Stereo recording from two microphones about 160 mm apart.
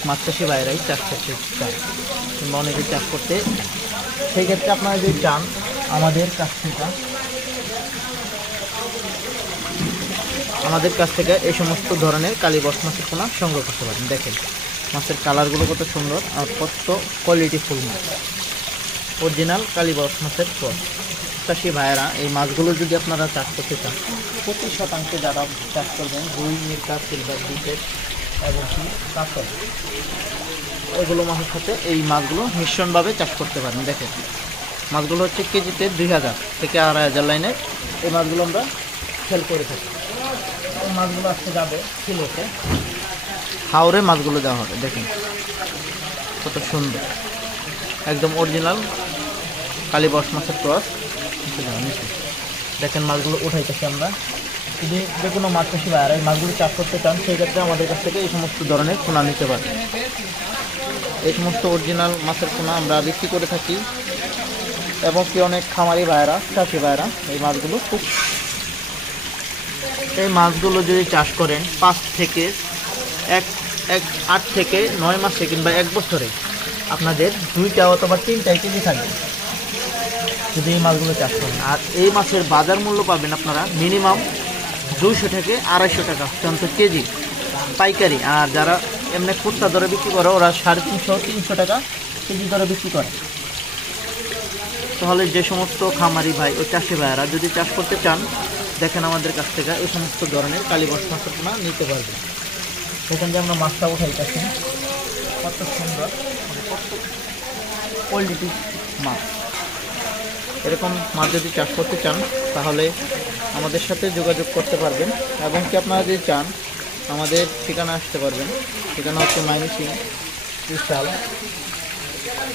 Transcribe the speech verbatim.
মাছ চাষি ভাইরাই চাষ করতে চায় কিংবা অনেকে চাষ করতে, সেই ক্ষেত্রে আপনারা যদি চান আমাদের কাছ থেকে আমাদের কাছ থেকে এই সমস্ত ধরনের কালীবস মাছের পোনা সংগ্রহ করতে পারেন। দেখেন মাছের কালারগুলো কত সুন্দর আর কত কোয়ালিটি ফুল মাছ, অরিজিনাল কালীবস মাছের পোনা। চাষি ভাইয়েরা এই মাছগুলো যদি আপনারা চাষ করতে চান, প্রতি শতাংশে যারা চাষ করবেন রুই, মিরকা, সিলভার, বিকেট এবং কি কাতল, এগুলো মাছের সাথে এই মাছগুলো মিশ্রণভাবে চাষ করতে পারেন। দেখেন মাছগুলো হচ্ছে কেজিতে দুই হাজার থেকে আড়াই হাজার লাইনের এই মাছগুলো আমরা সেল করে থাকি। এই মাছগুলো আজকে যাবে সিলেটে, হাওড়ে মাছগুলো দেওয়া হবে। দেখেন কত সুন্দর, একদম অরিজিনাল কালীবস মাছের ক্রস। দেখেন মাছগুলো উঠাইতেছি আমরা। যদি যে কোনো মাছ চাষি ভাইয়ারা এই মাছগুলো চাষ করতে চান, সেই ক্ষেত্রে আমাদের কাছ থেকে এই সমস্ত ধরনের পোনা নিতে পারে। এই সমস্ত অরিজিনাল মাছের পোনা আমরা বিক্রি করে থাকি এবং কি অনেক খামারি ভাইয়েরা, চাষি ভাইয়েরা এই মাছগুলো খুব এই মাছগুলো যদি চাষ করেন পাঁচ থেকে এক এক আট থেকে নয় মাসে কিংবা এক বছরে আপনাদের দুইটা অথবা তিনটাই কেজি থাকবে যদি এই মাছগুলো চাষ করেন। আর এই মাছের বাজার মূল্য পাবেন আপনারা মিনিমাম দুইশো থেকে আড়াইশো টাকা পর্যন্ত কেজি পাইকারি। আর যারা এমনি খুচরা দরে বিক্রি করে ওরা সাড়ে তিনশো তিনশো টাকা কেজি দরে বিক্রি করে। তাহলে যে সমস্ত খামারি ভাই ও চাষি ভাইয়েরা যদি চাষ করতে চান, দেখেন আমাদের কাছ থেকে এই সমস্ত ধরনের কালীবস মাছের পোনা নিতে পারবেন। দেখেন যে আমরা মাছটা উঠাইতেছি, কত সুন্দর কত কোয়ালিটি মাছ। এরকম মাছ যদি চাষ করতে চান তাহলে আমাদের সাথে যোগাযোগ করতে পারবেন এবং কি আপনারা যদি চান আমাদের ঠিকানা আসতে পারবেন। ঠিকানা হচ্ছে মাইমিসিং বিশাল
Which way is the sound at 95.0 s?
10° left (ahead or behind).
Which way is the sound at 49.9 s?
Centre (ahead or behind).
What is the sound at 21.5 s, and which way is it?
Speech, centre (ahead or behind).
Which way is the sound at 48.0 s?
Centre (ahead or behind).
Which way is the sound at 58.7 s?
15° left (ahead or behind).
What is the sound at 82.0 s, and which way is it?
Speech, 20° left (ahead or behind).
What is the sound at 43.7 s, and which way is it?
Speech, 15° left (ahead or behind).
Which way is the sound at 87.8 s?
15° left (ahead or behind).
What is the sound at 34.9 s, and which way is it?
Speech, centre (ahead or behind).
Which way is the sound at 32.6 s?
Centre (ahead or behind).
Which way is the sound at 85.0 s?
15° left (ahead or behind).